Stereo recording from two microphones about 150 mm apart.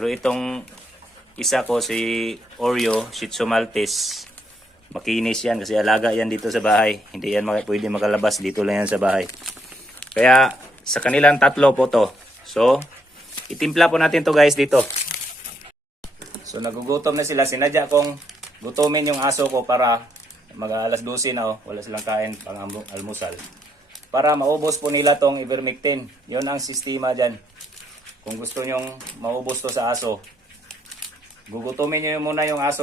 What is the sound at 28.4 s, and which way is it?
A man's voice, 20° right (ahead or behind).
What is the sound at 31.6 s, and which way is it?
A man's voice, 20° right (ahead or behind).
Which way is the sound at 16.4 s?
25° right (ahead or behind).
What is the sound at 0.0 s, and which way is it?
Speech, 5° left (ahead or behind).